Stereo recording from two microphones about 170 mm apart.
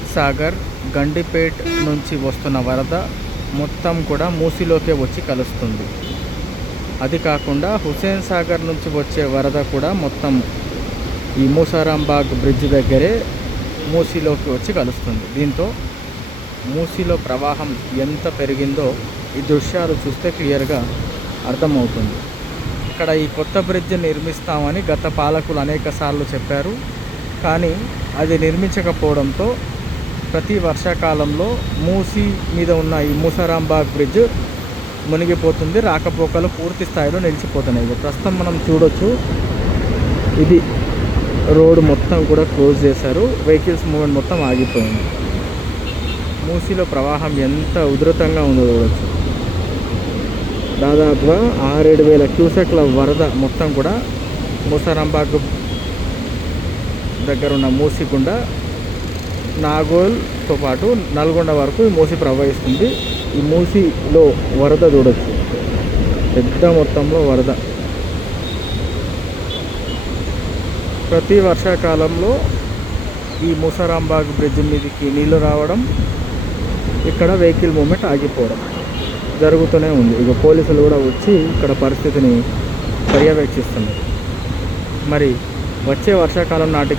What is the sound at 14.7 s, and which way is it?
Speech, 15° right (ahead or behind).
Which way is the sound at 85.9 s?
10° right (ahead or behind).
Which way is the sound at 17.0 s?
10° right (ahead or behind).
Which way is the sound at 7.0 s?
10° right (ahead or behind).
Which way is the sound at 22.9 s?
10° right (ahead or behind).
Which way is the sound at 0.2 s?
15° right (ahead or behind).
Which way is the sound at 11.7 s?
10° right (ahead or behind).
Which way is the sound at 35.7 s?
15° right (ahead or behind).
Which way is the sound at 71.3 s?
10° right (ahead or behind).